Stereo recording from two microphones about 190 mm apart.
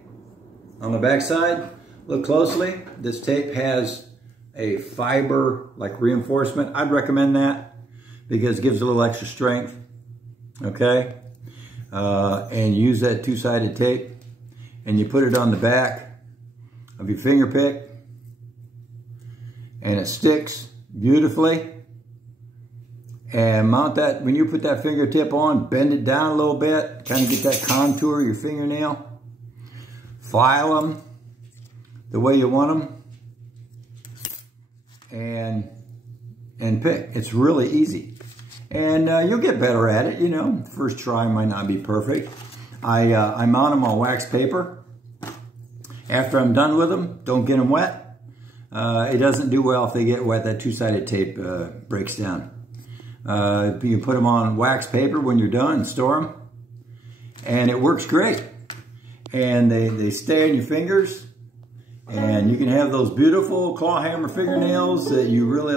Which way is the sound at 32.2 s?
15° right (ahead or behind).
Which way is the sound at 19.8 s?
15° right (ahead or behind).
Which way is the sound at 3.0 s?
5° right (ahead or behind).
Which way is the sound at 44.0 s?
15° right (ahead or behind).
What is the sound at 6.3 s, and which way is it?
Speech, 5° right (ahead or behind).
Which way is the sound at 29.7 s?
15° right (ahead or behind).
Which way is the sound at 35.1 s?
15° right (ahead or behind).